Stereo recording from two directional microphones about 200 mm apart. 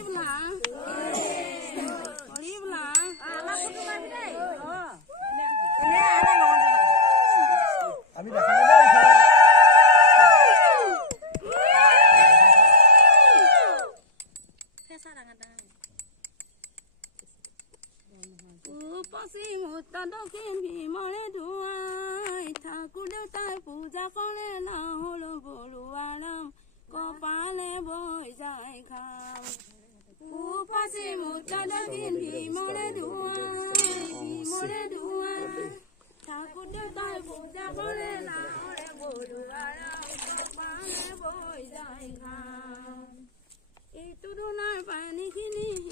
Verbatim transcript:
ঠাকুর দেউতাই পূজা কৰে না হল বলুৱা নাম কপালে বৈ যায় খাম উপাসী মুত্তা দক্ষিণ ভীমৰে ধুৱাই ভীমৰে ধুৱাই ঠাকুর দেউতাই পূজা কৰে না হল বলুৱা নাম কপালে বৈ যায় খাম এইটো ধুনাৰ পানীখিনি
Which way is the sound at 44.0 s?
45° left (ahead or behind).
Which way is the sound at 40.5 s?
50° left (ahead or behind).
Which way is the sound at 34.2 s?
45° left (ahead or behind).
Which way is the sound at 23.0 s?
45° left (ahead or behind).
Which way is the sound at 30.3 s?
45° left (ahead or behind).